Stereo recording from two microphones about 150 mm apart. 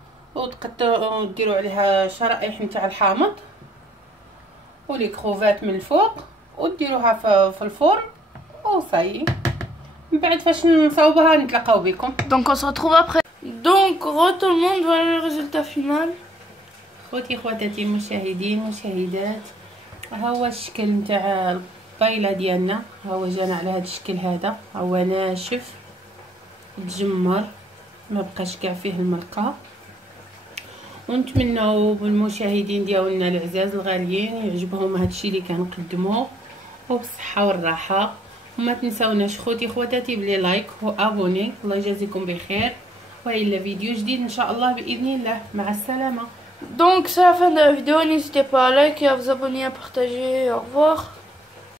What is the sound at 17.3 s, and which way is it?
Speech, 50° right (ahead or behind).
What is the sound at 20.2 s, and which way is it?
Speech, 40° right (ahead or behind).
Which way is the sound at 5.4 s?
35° right (ahead or behind).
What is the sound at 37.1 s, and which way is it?
Speech, 55° right (ahead or behind).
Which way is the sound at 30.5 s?
45° right (ahead or behind).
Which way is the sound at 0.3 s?
35° right (ahead or behind).